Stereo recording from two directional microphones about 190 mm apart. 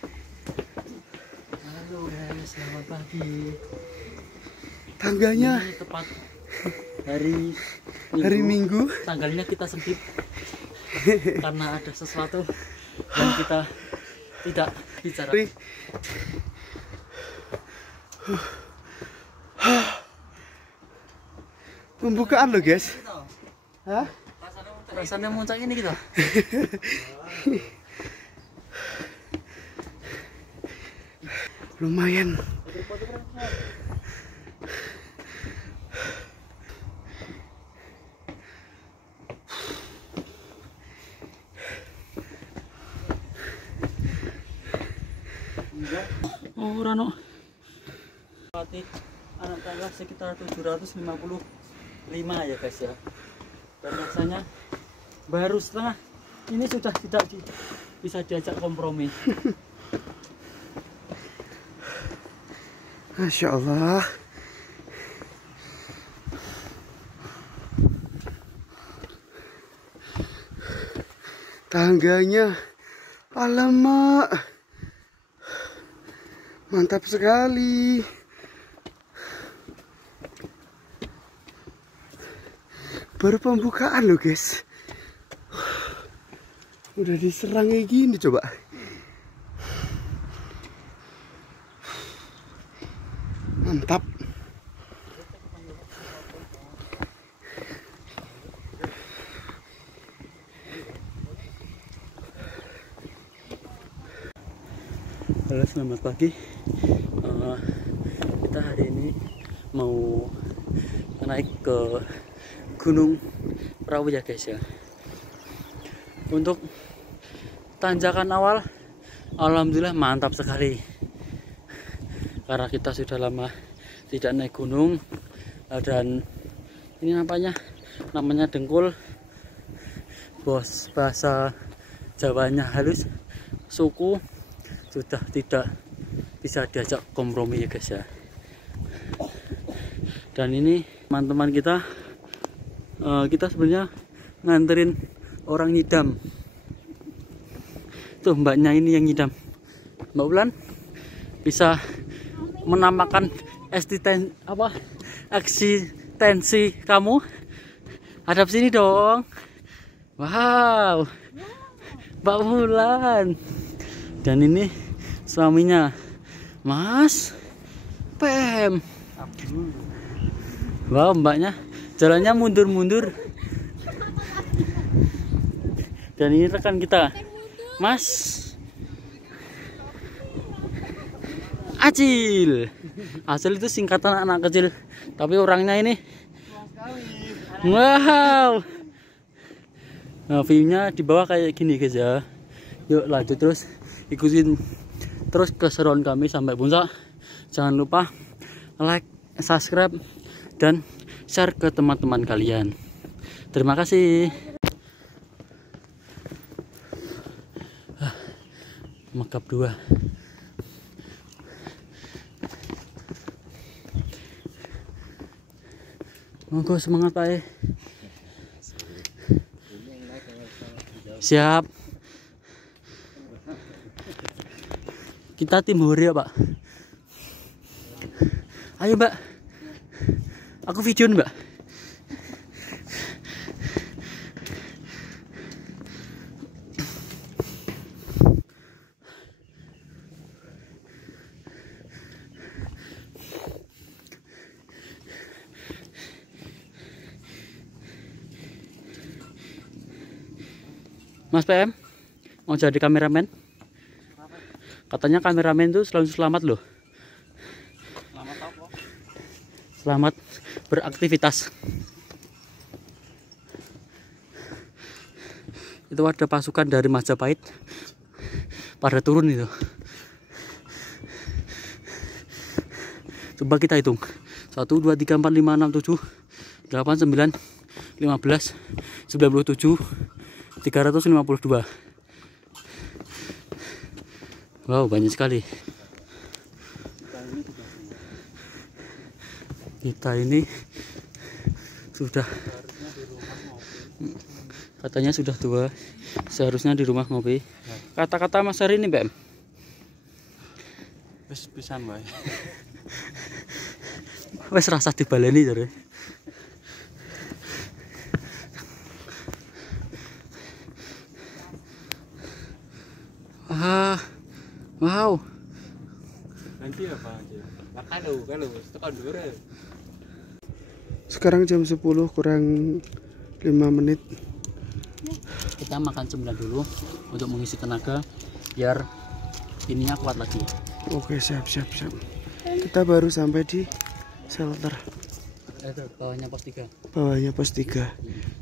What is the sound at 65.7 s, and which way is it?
Vehicle, 15° left (ahead or behind).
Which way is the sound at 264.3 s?
15° left (ahead or behind).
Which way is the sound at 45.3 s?
5° left (ahead or behind).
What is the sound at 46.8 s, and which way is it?
Speech, 30° left (ahead or behind).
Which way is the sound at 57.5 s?
10° left (ahead or behind).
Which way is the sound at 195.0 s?
15° left (ahead or behind).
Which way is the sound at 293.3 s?
Centre (ahead or behind).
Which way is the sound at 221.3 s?
5° left (ahead or behind).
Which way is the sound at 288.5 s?
10° left (ahead or behind).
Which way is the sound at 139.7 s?
5° left (ahead or behind).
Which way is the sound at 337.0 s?
15° left (ahead or behind).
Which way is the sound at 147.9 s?
5° left (ahead or behind).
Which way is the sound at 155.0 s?
10° left (ahead or behind).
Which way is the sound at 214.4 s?
15° left (ahead or behind).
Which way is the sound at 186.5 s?
Centre (ahead or behind).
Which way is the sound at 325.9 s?
5° right (ahead or behind).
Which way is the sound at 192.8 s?
15° left (ahead or behind).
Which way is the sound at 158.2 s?
Centre (ahead or behind).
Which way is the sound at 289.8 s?
25° left (ahead or behind).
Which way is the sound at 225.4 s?
25° left (ahead or behind).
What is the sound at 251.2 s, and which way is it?
Speech, centre (ahead or behind).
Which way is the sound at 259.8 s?
15° left (ahead or behind).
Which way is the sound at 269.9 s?
20° left (ahead or behind).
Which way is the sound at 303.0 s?
15° left (ahead or behind).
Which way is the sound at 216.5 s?
20° left (ahead or behind).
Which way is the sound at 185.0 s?
Centre (ahead or behind).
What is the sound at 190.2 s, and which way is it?
Speech, centre (ahead or behind).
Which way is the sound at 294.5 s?
5° right (ahead or behind).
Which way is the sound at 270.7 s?
10° left (ahead or behind).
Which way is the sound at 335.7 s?
45° right (ahead or behind).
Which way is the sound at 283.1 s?
Centre (ahead or behind).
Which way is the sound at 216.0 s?
5° left (ahead or behind).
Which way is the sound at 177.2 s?
25° right (ahead or behind).